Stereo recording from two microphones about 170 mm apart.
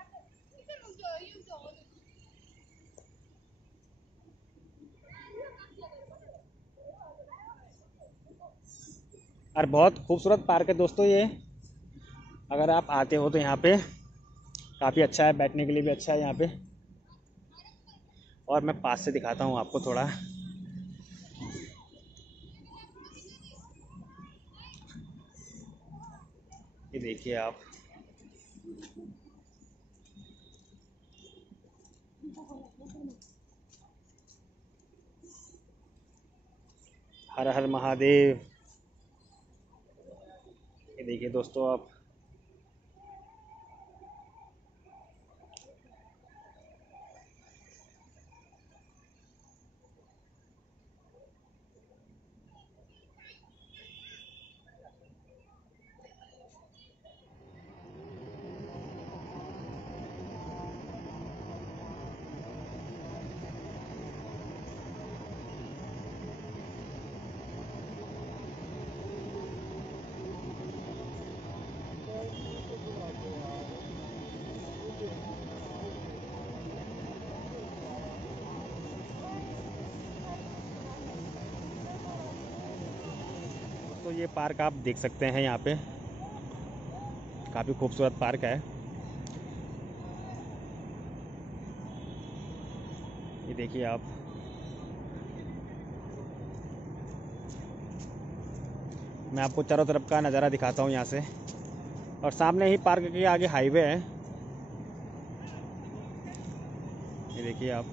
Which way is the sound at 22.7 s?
45° left (ahead or behind).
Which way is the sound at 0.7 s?
35° left (ahead or behind).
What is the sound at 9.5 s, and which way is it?
Speech, 30° left (ahead or behind).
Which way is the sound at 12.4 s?
35° left (ahead or behind).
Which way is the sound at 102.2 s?
5° left (ahead or behind).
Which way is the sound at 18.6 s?
10° left (ahead or behind).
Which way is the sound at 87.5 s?
5° left (ahead or behind).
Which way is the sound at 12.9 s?
25° left (ahead or behind).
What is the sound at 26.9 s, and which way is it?
Speech, 10° left (ahead or behind).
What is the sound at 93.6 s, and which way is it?
A man's voice, 5° left (ahead or behind).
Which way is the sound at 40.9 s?
5° left (ahead or behind).